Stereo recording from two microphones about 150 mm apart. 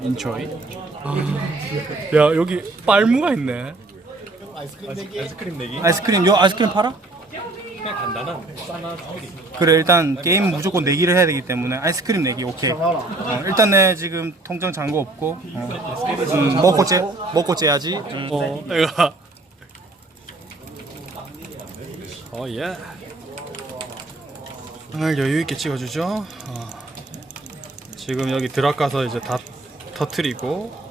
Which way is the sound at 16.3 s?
20° right (ahead or behind).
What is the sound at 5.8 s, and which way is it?
Speech, 20° right (ahead or behind).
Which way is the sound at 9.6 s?
25° right (ahead or behind).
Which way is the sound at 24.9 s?
Centre (ahead or behind).